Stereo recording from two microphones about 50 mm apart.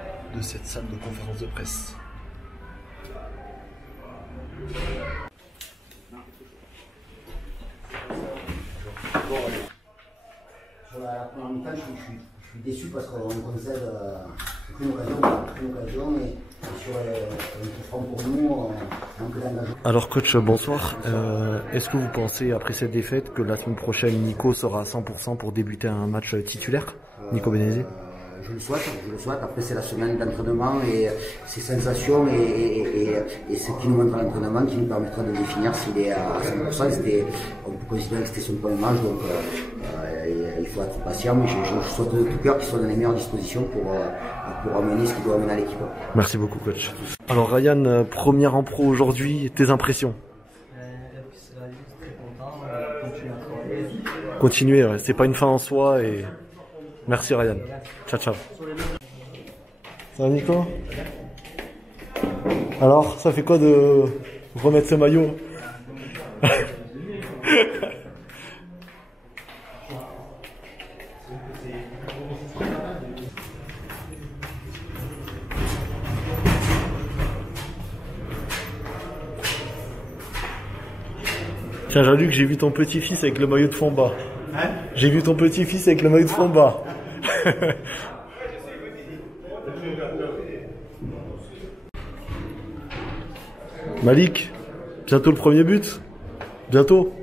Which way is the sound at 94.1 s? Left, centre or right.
Left.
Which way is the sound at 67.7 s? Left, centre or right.
Left.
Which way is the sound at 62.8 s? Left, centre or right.
Left.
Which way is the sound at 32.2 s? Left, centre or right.
Right.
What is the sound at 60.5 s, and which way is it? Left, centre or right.
Speech, centre.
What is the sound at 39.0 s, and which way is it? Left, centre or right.
Rub, centre.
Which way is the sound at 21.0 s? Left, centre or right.
Left.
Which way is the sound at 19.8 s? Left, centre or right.
Left.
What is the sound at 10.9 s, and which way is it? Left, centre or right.
A man's voice, centre.